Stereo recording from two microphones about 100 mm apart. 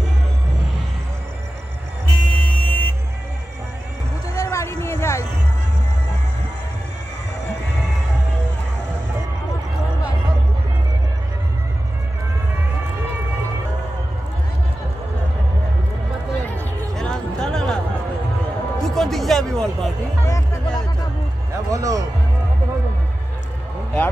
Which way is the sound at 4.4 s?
25° left (ahead or behind).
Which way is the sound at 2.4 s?
15° left (ahead or behind).